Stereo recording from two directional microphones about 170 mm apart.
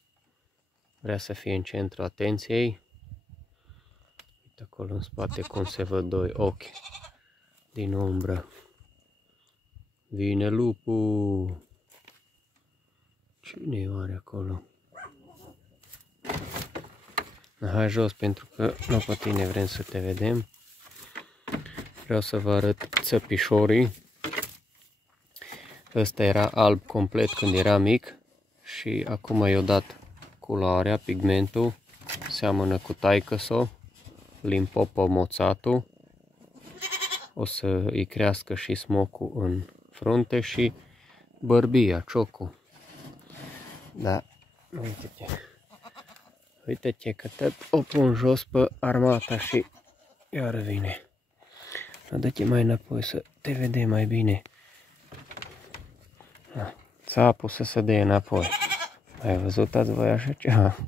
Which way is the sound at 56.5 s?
5° left (ahead or behind).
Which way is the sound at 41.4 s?
Centre (ahead or behind).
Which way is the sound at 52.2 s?
Centre (ahead or behind).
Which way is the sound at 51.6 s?
15° left (ahead or behind).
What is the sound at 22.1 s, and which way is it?
Speech, 5° left (ahead or behind).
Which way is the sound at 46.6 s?
5° left (ahead or behind).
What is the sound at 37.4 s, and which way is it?
Speech, 5° left (ahead or behind).